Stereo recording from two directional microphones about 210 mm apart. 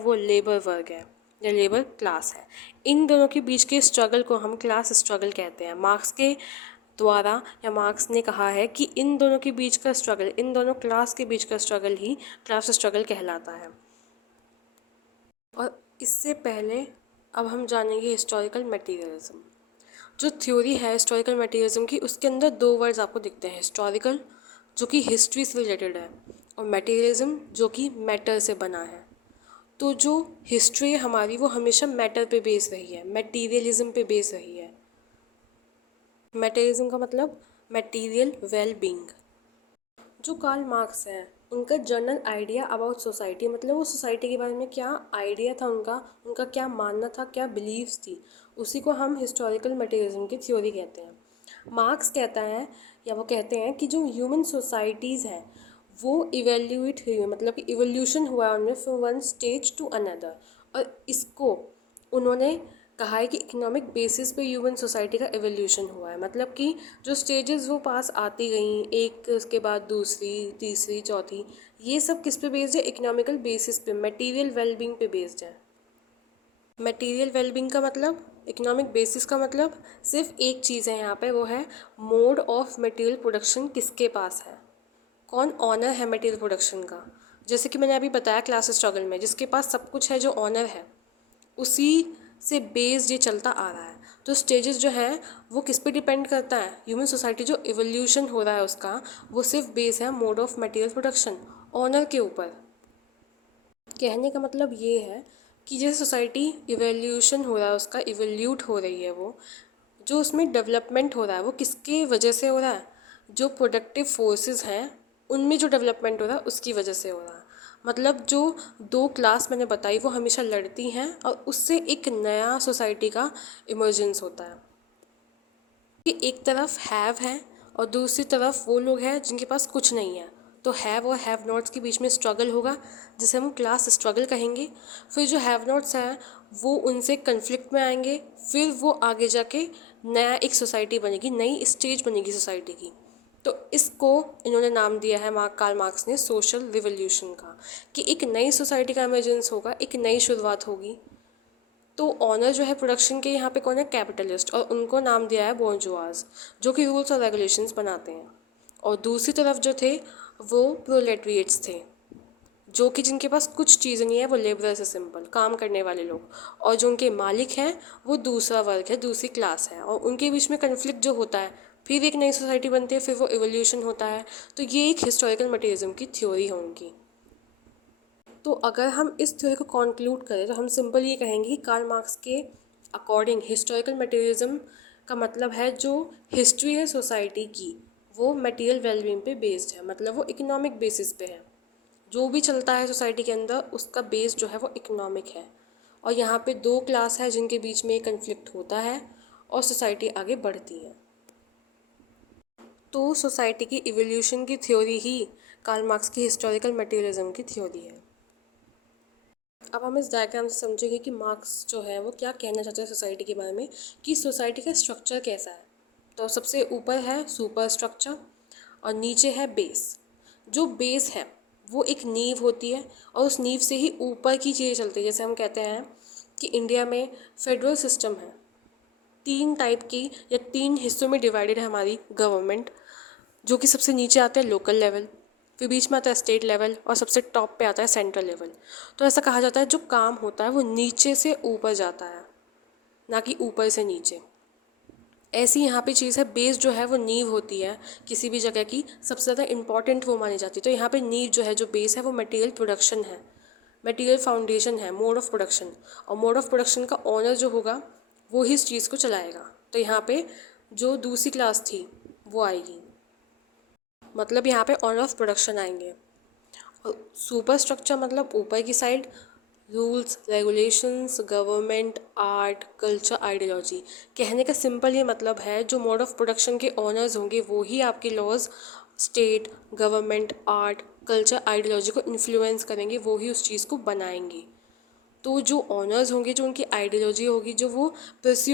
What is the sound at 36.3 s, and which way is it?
A woman's voice, 45° left (ahead or behind).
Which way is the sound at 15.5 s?
40° left (ahead or behind).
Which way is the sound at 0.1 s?
40° left (ahead or behind).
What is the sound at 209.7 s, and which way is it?
Speech, 35° left (ahead or behind).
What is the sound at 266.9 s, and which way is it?
Speech, 35° left (ahead or behind).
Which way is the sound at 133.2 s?
35° left (ahead or behind).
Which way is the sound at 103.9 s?
35° left (ahead or behind).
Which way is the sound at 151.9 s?
35° left (ahead or behind).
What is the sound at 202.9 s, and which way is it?
Speech, 35° left (ahead or behind).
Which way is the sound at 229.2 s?
35° left (ahead or behind).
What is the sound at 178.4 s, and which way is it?
Speech, 35° left (ahead or behind).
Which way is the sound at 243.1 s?
40° left (ahead or behind).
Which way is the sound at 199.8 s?
35° left (ahead or behind).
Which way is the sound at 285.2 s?
35° left (ahead or behind).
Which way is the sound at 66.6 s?
30° left (ahead or behind).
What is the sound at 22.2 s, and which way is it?
Speech, 40° left (ahead or behind).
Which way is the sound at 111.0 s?
35° left (ahead or behind).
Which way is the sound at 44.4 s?
30° left (ahead or behind).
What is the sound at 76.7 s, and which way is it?
Speech, 35° left (ahead or behind).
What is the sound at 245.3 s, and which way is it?
A woman's voice, 40° left (ahead or behind).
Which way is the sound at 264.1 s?
40° left (ahead or behind).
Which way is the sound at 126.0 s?
40° left (ahead or behind).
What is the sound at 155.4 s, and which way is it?
Speech, 35° left (ahead or behind).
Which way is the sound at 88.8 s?
35° left (ahead or behind).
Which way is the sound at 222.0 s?
30° left (ahead or behind).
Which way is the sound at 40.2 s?
30° left (ahead or behind).